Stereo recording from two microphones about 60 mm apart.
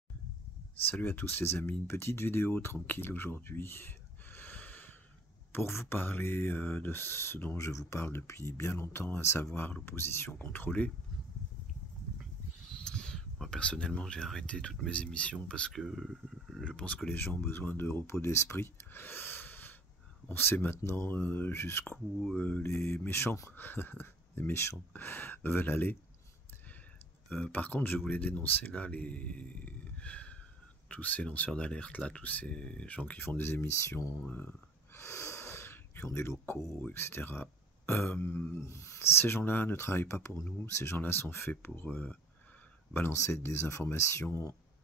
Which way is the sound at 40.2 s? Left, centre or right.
Left.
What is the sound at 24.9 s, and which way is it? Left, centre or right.
Speech, left.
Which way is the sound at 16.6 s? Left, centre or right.
Left.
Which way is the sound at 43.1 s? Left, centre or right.
Left.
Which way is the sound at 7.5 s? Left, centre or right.
Left.